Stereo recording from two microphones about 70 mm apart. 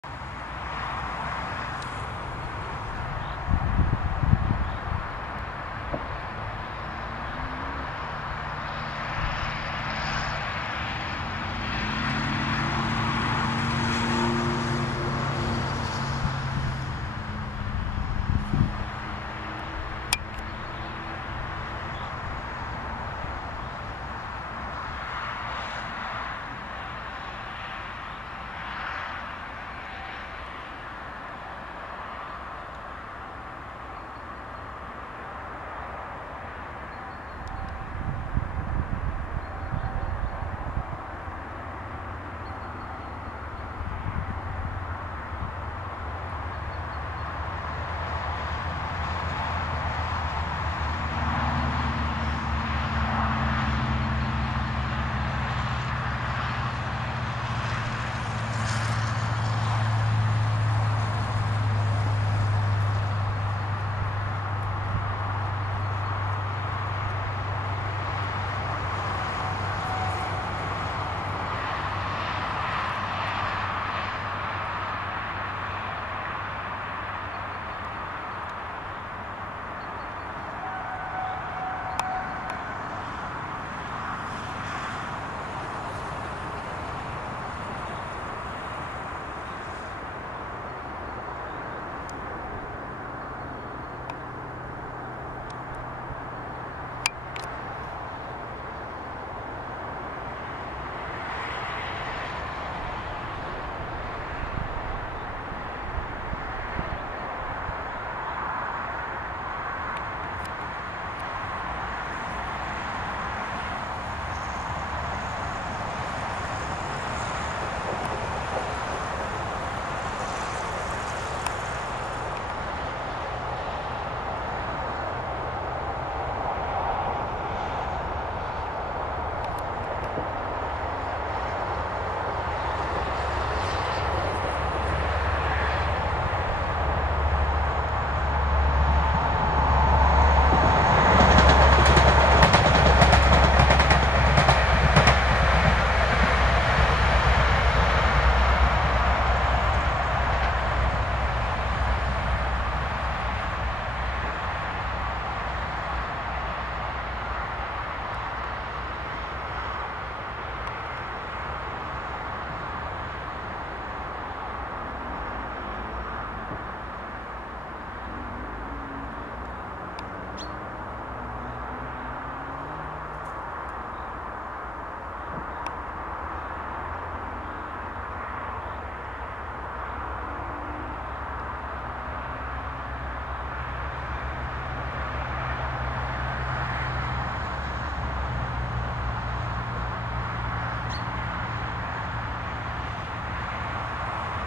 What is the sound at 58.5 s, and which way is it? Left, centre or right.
Vehicle, centre.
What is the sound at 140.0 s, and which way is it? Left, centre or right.
Train, right.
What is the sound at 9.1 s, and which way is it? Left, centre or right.
Vehicle, centre.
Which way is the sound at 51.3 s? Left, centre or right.
Left.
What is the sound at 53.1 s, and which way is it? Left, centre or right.
Vehicle, left.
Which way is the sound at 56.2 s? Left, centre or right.
Centre.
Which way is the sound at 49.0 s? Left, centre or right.
Left.